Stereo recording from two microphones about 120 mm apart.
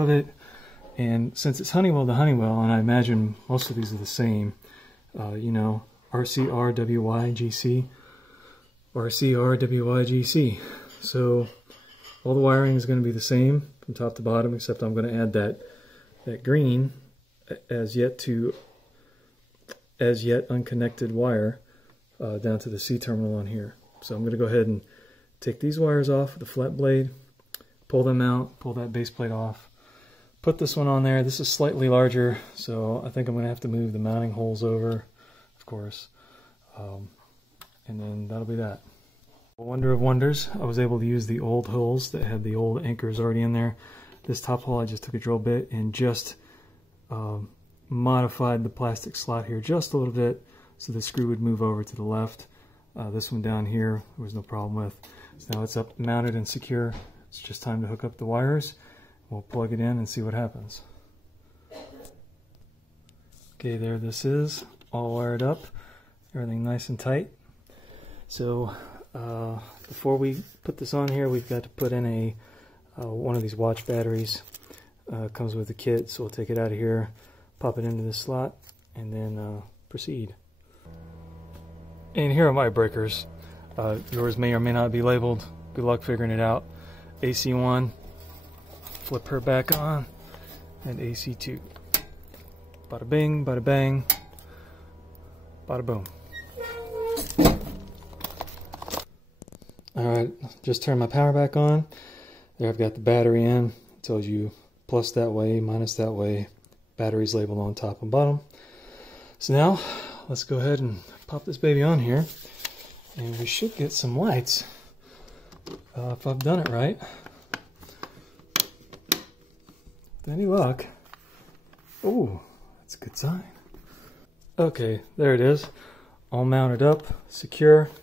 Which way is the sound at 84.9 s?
5° right (ahead or behind).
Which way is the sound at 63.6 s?
10° left (ahead or behind).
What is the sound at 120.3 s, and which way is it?
Speech, 25° left (ahead or behind).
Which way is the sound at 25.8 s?
15° left (ahead or behind).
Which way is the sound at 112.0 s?
10° right (ahead or behind).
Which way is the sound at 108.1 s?
15° left (ahead or behind).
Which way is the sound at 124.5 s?
25° left (ahead or behind).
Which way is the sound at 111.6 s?
Centre (ahead or behind).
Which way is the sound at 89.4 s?
5° left (ahead or behind).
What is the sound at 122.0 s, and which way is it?
Speech, 25° left (ahead or behind).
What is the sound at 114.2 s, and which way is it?
Speech, 25° right (ahead or behind).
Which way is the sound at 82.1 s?
15° left (ahead or behind).